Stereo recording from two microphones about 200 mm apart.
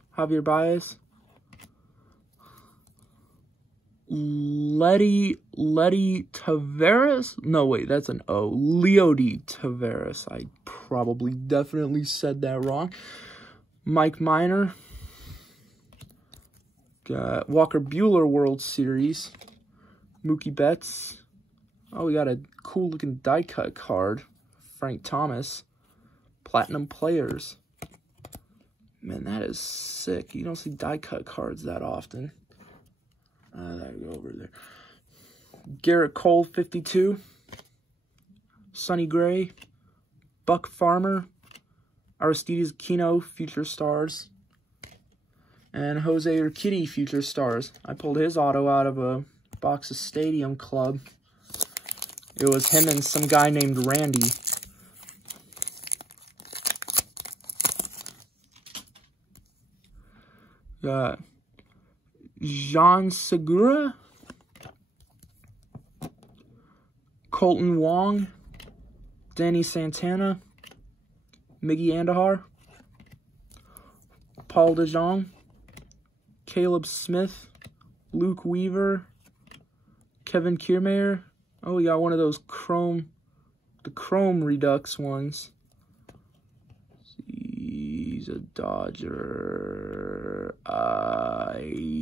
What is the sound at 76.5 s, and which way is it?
Speech, 10° left (ahead or behind).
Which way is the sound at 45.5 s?
Centre (ahead or behind).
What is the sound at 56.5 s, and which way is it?
Tearing, 30° left (ahead or behind).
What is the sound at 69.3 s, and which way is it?
Speech, 5° left (ahead or behind).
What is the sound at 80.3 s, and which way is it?
Speech, 10° left (ahead or behind).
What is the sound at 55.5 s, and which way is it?
Crumpling, 30° left (ahead or behind).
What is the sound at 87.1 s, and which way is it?
Speech, 5° left (ahead or behind).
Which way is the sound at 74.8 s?
5° left (ahead or behind).